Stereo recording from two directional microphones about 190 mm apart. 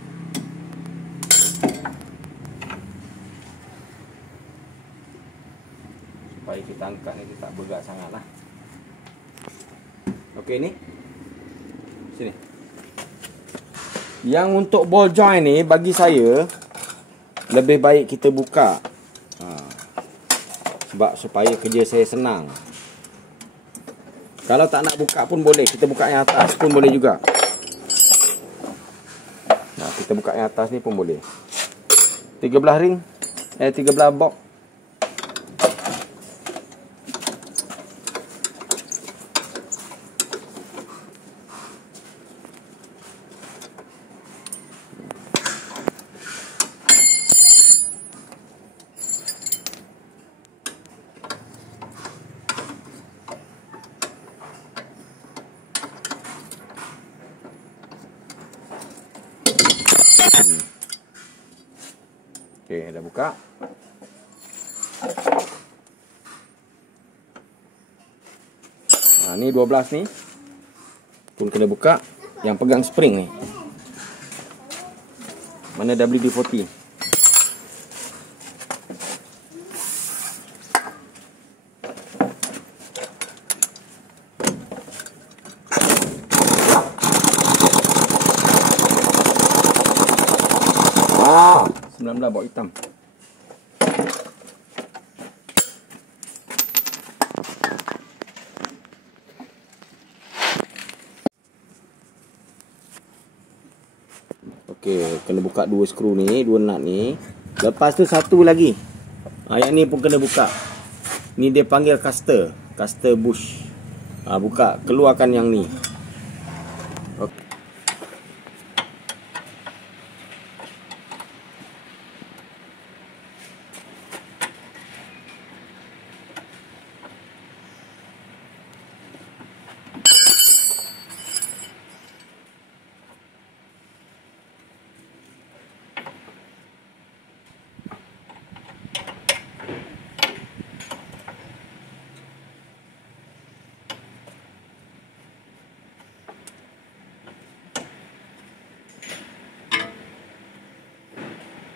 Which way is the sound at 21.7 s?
40° right (ahead or behind).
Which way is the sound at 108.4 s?
20° right (ahead or behind).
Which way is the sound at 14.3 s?
40° right (ahead or behind).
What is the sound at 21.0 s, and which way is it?
Speech, 40° right (ahead or behind).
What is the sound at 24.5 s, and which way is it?
Speech, 35° right (ahead or behind).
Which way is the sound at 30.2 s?
10° left (ahead or behind).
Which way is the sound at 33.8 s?
15° right (ahead or behind).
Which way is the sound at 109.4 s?
30° right (ahead or behind).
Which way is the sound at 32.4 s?
5° right (ahead or behind).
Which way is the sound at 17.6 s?
25° right (ahead or behind).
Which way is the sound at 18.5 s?
35° right (ahead or behind).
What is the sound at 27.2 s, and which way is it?
Cutlery, 40° left (ahead or behind).